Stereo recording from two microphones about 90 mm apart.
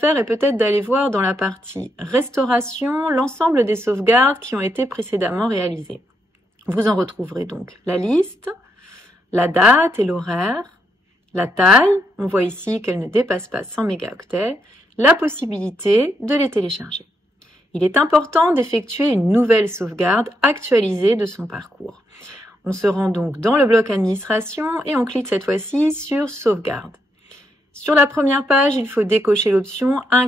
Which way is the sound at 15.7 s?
25° right (ahead or behind).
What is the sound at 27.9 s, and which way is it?
Speech, 30° right (ahead or behind).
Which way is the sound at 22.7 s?
30° right (ahead or behind).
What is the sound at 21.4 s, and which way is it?
Speech, centre (ahead or behind).